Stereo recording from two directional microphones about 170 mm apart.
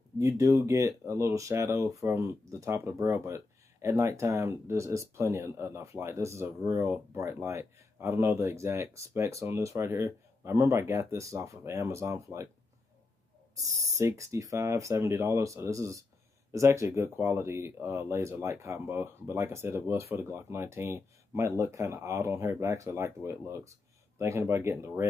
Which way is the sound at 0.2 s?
20° right (ahead or behind).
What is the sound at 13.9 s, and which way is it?
Speech, 15° right (ahead or behind).